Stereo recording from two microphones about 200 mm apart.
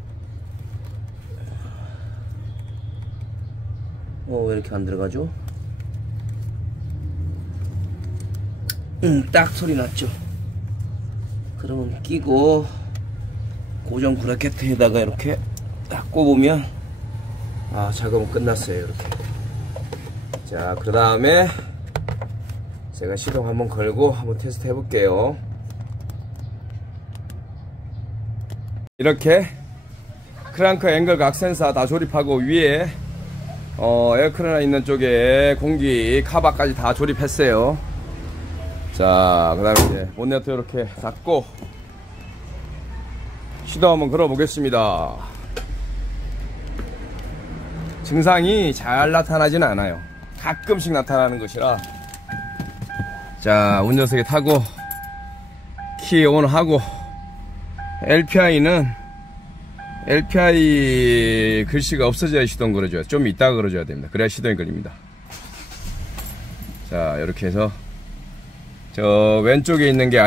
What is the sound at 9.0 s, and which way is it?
A man's voice, 55° right (ahead or behind).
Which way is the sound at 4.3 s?
55° right (ahead or behind).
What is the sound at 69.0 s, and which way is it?
Speech, centre (ahead or behind).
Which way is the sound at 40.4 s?
10° left (ahead or behind).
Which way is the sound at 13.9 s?
60° right (ahead or behind).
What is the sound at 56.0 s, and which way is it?
Speech, centre (ahead or behind).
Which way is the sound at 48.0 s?
15° left (ahead or behind).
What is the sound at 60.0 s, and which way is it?
Speech, 5° right (ahead or behind).